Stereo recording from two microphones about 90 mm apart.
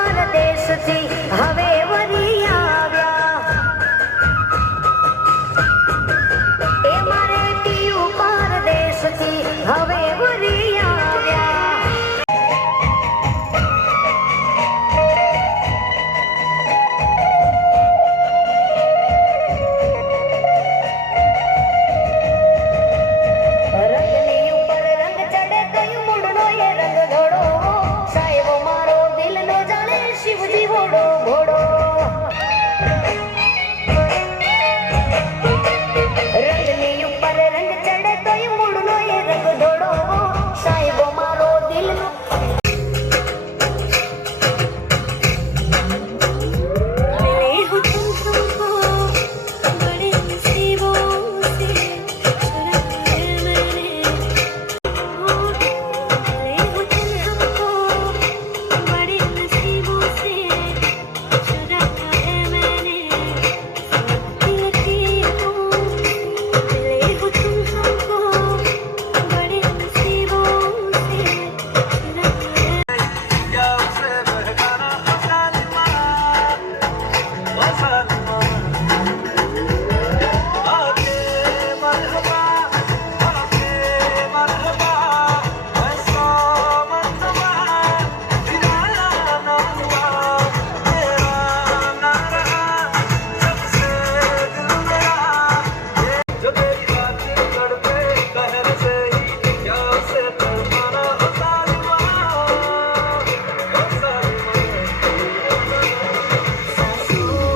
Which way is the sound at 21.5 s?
40° left (ahead or behind).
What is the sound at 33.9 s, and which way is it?
Music, 30° left (ahead or behind).